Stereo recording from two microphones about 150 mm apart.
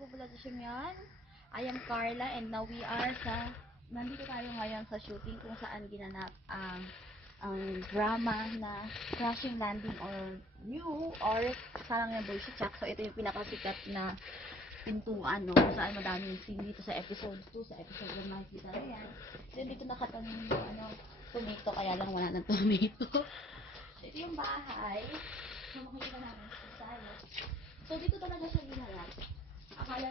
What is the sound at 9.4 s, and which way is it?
Speech, 20° left (ahead or behind).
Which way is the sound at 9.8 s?
Centre (ahead or behind).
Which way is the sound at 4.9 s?
Centre (ahead or behind).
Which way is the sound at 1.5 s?
5° left (ahead or behind).